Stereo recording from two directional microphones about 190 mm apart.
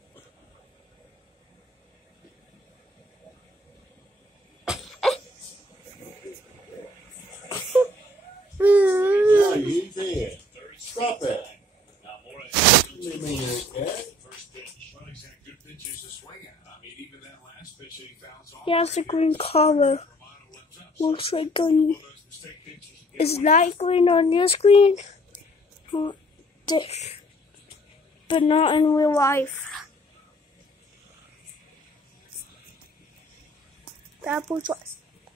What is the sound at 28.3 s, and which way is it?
A woman's voice, 25° left (ahead or behind).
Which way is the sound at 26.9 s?
35° left (ahead or behind).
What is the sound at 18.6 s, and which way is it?
Speech, 30° left (ahead or behind).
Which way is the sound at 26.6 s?
20° left (ahead or behind).